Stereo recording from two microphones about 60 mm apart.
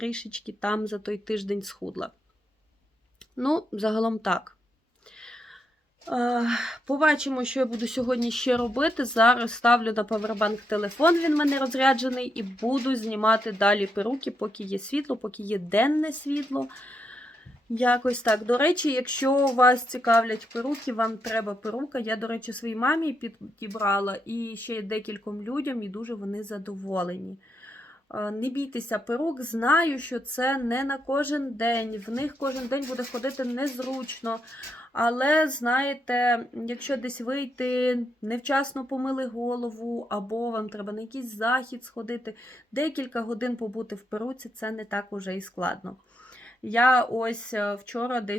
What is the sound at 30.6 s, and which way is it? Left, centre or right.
Speech, left.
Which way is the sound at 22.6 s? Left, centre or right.
Left.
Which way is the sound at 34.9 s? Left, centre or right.
Left.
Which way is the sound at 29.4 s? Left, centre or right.
Left.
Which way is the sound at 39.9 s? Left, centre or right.
Left.